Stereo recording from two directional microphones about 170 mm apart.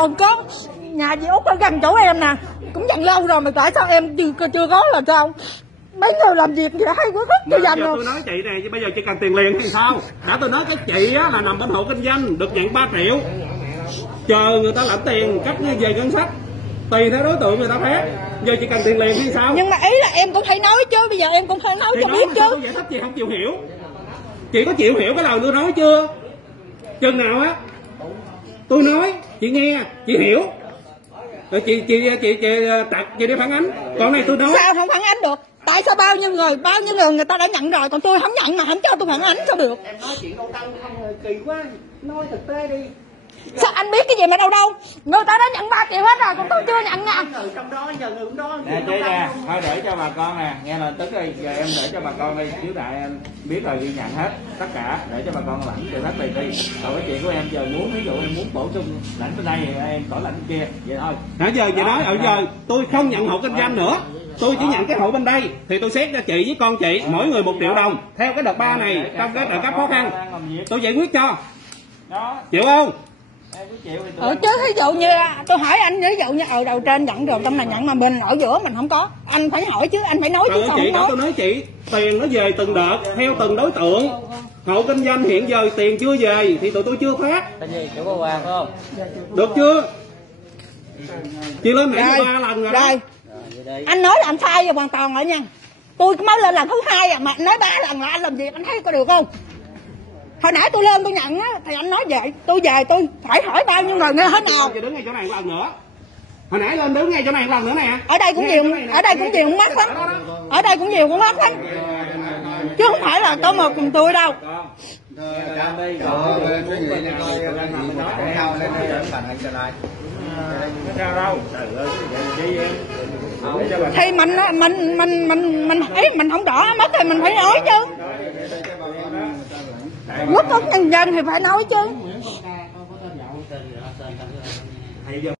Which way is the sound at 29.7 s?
30° left (ahead or behind).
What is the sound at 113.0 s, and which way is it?
Speech, 45° left (ahead or behind).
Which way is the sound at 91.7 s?
40° left (ahead or behind).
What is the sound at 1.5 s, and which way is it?
A woman's voice, centre (ahead or behind).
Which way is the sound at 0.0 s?
35° left (ahead or behind).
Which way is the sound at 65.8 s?
35° left (ahead or behind).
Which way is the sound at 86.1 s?
60° left (ahead or behind).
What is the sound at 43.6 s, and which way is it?
A man's voice, 35° left (ahead or behind).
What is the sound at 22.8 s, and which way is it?
Speech, 30° left (ahead or behind).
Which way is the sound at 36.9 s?
25° left (ahead or behind).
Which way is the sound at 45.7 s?
20° left (ahead or behind).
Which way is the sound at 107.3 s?
35° left (ahead or behind).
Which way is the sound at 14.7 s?
50° left (ahead or behind).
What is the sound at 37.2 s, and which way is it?
A man's voice, 40° left (ahead or behind).